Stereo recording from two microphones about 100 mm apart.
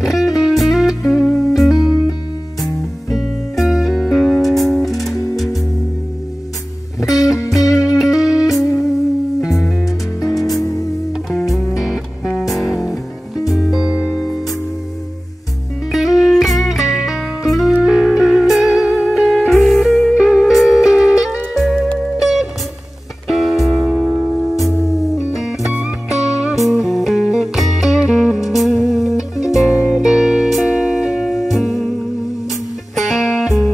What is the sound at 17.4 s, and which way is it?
Music, centre (ahead or behind).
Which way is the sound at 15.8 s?
Centre (ahead or behind).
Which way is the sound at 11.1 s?
Centre (ahead or behind).